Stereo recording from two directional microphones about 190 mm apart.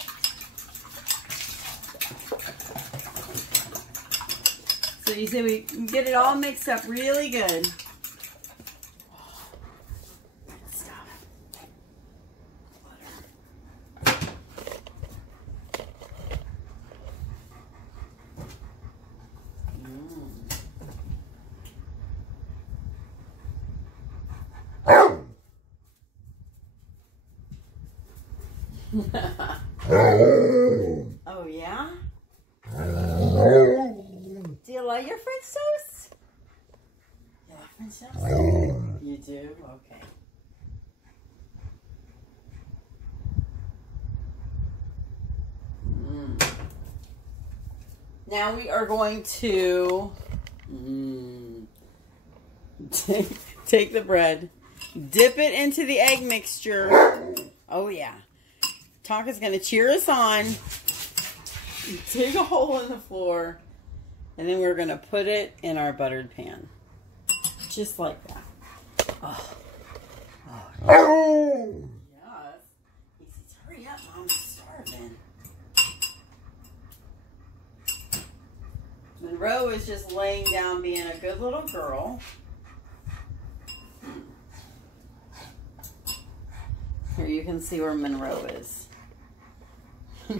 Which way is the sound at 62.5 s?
35° left (ahead or behind).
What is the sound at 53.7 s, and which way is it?
Speech, 40° left (ahead or behind).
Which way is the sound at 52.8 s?
30° left (ahead or behind).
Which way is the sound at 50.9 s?
30° left (ahead or behind).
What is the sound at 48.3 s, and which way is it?
Speech, 25° left (ahead or behind).